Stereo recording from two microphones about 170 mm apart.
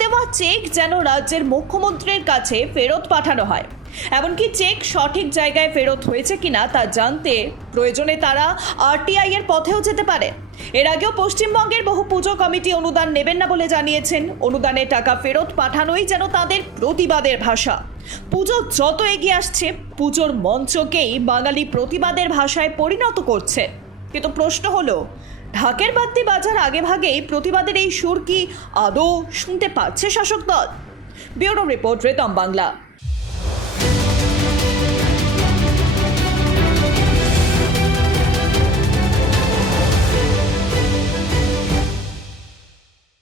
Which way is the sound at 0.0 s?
45° right (ahead or behind).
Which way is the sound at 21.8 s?
45° right (ahead or behind).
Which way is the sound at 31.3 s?
40° right (ahead or behind).